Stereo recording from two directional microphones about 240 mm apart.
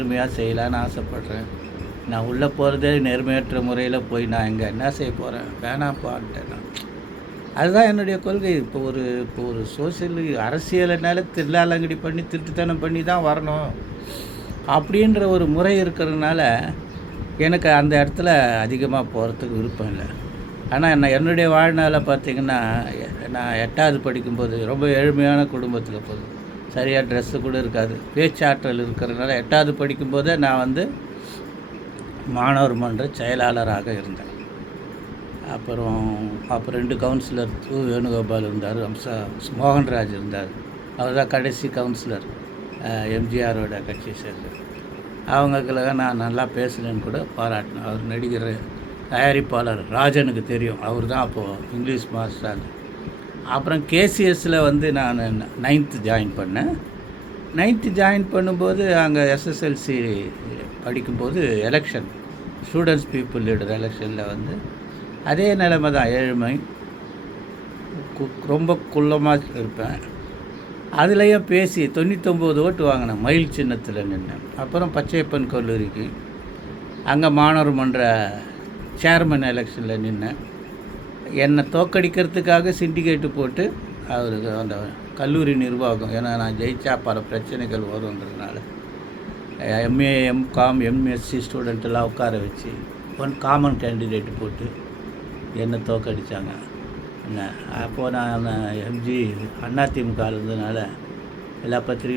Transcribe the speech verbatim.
நேர்மையாக செய்யலான்னு ஆசைப்பட்றேன். நான் உள்ளே போகிறதே நேர்மையற்ற முறையில் போய் நான் எங்கே என்ன செய்ய போகிறேன், வேணாப்பான்ட்டேன் நான். அதுதான் என்னுடைய கொள்கை. இப்போ ஒரு இப்போ ஒரு சோசியல் அரசியல்னால திருளாலங்கடி பண்ணி திருட்டுத்தனம் பண்ணி தான் வரணும் அப்படின்ற ஒரு முறை இருக்கிறதுனால எனக்கு அந்த இடத்துல அதிகமாக போகிறதுக்கு விருப்பம் இல்லை. ஆனால் நான் என்னுடைய வாழ்நாளில் பார்த்திங்கன்னா, நான் எட்டாவது படிக்கும்போது ரொம்ப ஏழ்மையான குடும்பத்தில் போகுது, சரியாக ட்ரெஸ்ஸு கூட இருக்காது, பேச்சாற்றல் இருக்கிறதுனால எட்டாவது படிக்கும்போதே நான் வந்து மாணவர் மன்ற செயலாளராக இருந்தேன். அப்புறம் அப்போ ரெண்டு கவுன்சிலர், து வேணுகோபால் இருந்தார், அம்சா மோகன்ராஜ் இருந்தார், அவர் தான் கடைசி கவுன்சிலர் எம்ஜிஆரோட கட்சி சேர்ந்து. அவங்களுக்காக நான் நல்லா பேசுகிறேன்னு கூட பாராட்டினேன். அவர் நடிகர் தயாரிப்பாளர் ராஜனுக்கு தெரியும், அவர் தான் அப்போது இங்கிலீஷ் மாஸ்டர். அப்புறம் கேசிஎஸ்சில் வந்து நான் நைன்த்து ஜாயின் பண்ணேன். நைன்த்து ஜாயின் பண்ணும்போது அங்கே எஸ்எஸ்எல்சி படிக்கும்போது எலெக்ஷன், ஸ்டூடெண்ட்ஸ் பீப்புள் லீடர் எலெக்ஷனில் வந்து அதே நிலைமை தான், ஏழ்மை, ரொம்ப குள்ளமாக இருப்பேன். அதுலேயும் பேசி தொண்ணூத்தொம்பது ஓட்டு வாங்கினேன், மயில் சின்னத்தில் நின்னேன். அப்புறம் பச்சையப்பன் கல்லூரிக்கு அங்கே மாணவர் மன்ற சேர்மன் எலெக்ஷனில் நின்னேன். என்னை தோக்கடிக்கிறதுக்காக சிண்டிகேட்டு போட்டு அவருக்கு அந்த கல்லூரி நிர்வாகம், ஏன்னா நான் ஜெயிச்சா பல பிரச்சனைகள் வருன்றதுனால எம்ஏ எம்காம் எம்எஸ்சி ஸ்டூடெண்ட்டெல்லாம் உட்கார வச்சு ஒன் காமன் கேண்டிடேட்டு போட்டு என்னை தோக்கடித்தாங்க. என்ன அப்போது நான் எம்ஜி அதிமுக இருந்ததுனால எல்லா பத்திரிகையும்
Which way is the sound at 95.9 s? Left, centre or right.
Centre.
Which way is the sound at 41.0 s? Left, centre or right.
Centre.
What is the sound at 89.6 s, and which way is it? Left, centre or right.
A man's voice, centre.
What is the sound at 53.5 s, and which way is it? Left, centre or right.
Speech, centre.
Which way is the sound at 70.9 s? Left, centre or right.
Centre.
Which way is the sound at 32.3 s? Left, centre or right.
Centre.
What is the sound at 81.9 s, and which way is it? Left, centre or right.
A man's voice, centre.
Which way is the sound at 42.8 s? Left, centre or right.
Centre.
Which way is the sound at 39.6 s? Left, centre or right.
Centre.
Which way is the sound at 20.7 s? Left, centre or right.
Centre.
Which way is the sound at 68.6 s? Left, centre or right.
Centre.